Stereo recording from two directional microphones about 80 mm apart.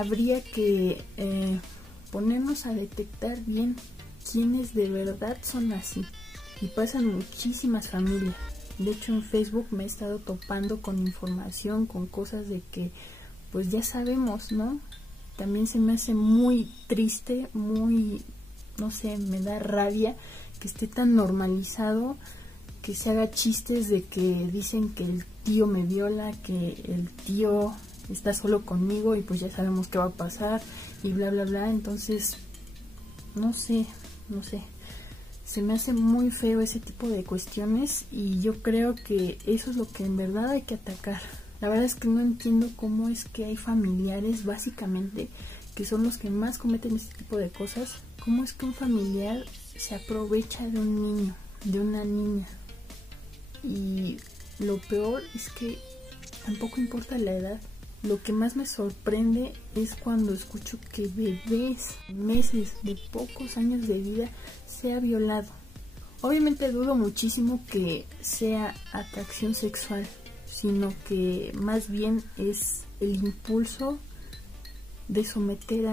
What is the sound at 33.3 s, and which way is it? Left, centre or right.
A woman's voice, left.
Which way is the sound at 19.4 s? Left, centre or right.
Left.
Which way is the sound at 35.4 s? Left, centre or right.
Left.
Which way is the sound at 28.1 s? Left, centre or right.
Left.